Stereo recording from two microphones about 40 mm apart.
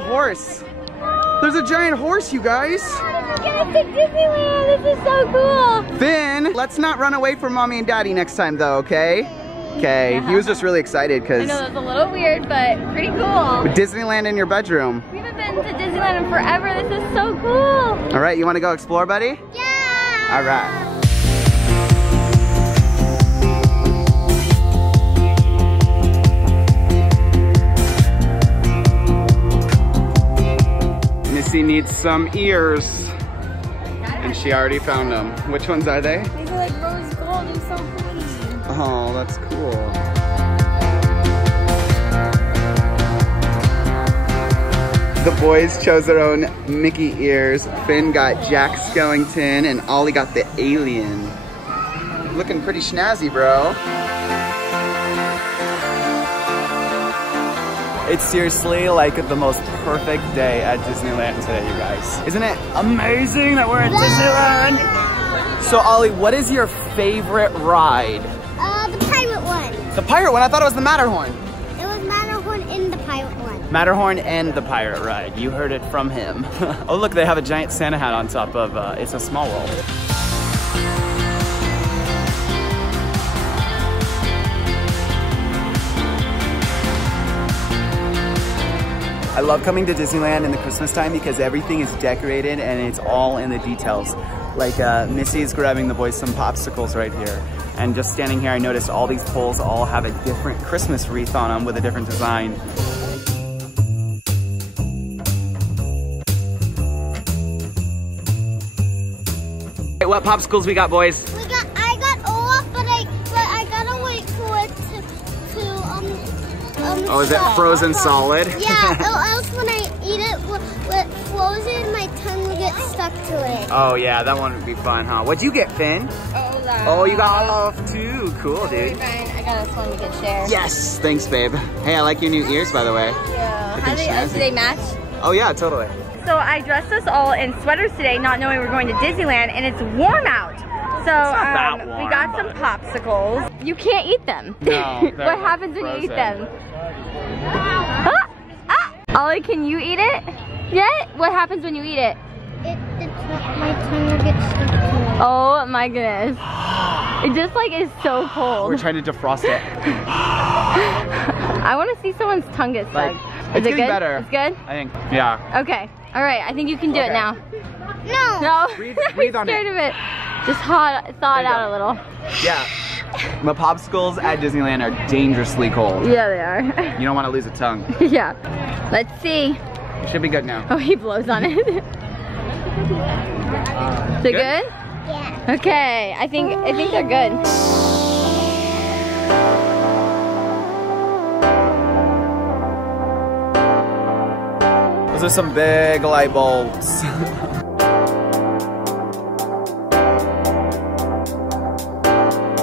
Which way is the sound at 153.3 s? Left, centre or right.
Right.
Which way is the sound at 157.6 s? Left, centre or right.
Right.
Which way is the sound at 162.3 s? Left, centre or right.
Centre.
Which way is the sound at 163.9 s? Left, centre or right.
Right.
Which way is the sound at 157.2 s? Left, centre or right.
Right.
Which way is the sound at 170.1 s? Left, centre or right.
Left.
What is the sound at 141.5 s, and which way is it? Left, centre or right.
Speech, centre.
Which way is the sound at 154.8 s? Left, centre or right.
Left.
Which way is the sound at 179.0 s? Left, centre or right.
Centre.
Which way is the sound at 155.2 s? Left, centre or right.
Centre.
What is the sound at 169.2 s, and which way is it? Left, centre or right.
Speech, left.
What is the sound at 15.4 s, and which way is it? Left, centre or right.
Speech, centre.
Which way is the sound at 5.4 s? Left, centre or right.
Centre.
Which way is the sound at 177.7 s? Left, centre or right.
Centre.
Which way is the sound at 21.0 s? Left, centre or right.
Centre.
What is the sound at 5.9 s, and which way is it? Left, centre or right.
Speech, centre.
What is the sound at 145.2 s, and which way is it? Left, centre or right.
Speech, centre.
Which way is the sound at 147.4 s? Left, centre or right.
Left.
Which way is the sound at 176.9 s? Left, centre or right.
Left.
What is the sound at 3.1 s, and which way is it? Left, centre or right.
Speech, left.